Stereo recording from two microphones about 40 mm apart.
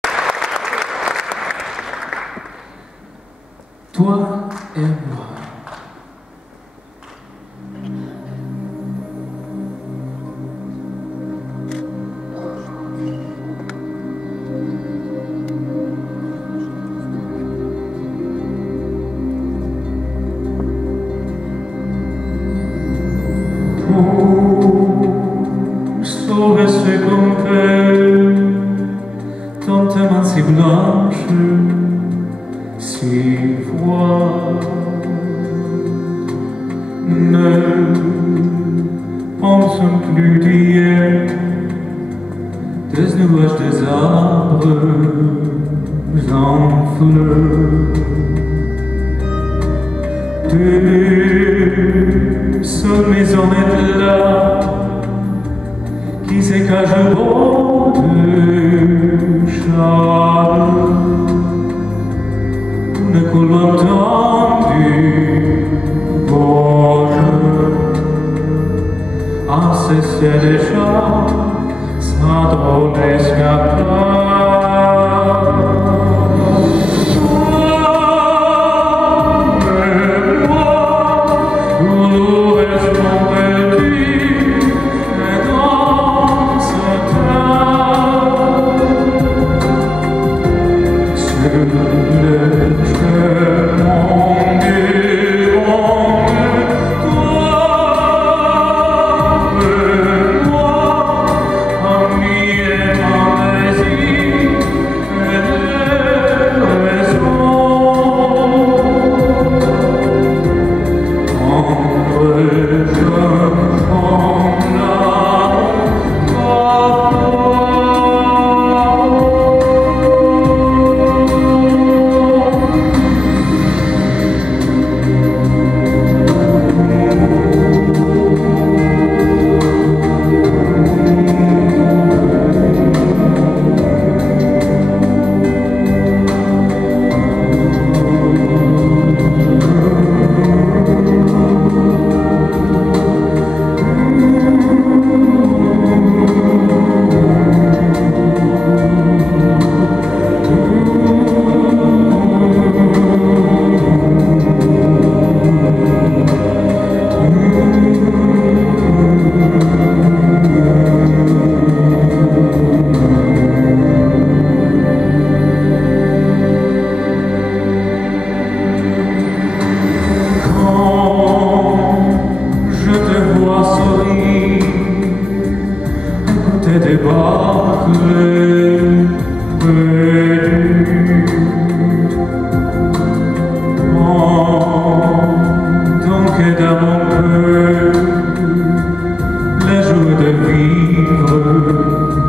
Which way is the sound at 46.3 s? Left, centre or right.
Right.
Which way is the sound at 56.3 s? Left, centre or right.
Right.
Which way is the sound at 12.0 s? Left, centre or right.
Centre.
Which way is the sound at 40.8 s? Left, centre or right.
Centre.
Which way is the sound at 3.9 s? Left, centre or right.
Right.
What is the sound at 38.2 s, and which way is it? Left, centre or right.
Music, right.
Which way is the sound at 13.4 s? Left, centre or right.
Right.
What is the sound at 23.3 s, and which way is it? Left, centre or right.
Music, right.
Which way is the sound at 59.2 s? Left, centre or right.
Right.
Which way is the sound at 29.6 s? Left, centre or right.
Right.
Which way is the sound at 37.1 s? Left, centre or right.
Right.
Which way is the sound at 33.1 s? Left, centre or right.
Right.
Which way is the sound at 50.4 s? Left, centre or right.
Right.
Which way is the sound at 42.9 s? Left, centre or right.
Right.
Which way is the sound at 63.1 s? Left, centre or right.
Right.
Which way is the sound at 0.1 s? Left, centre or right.
Centre.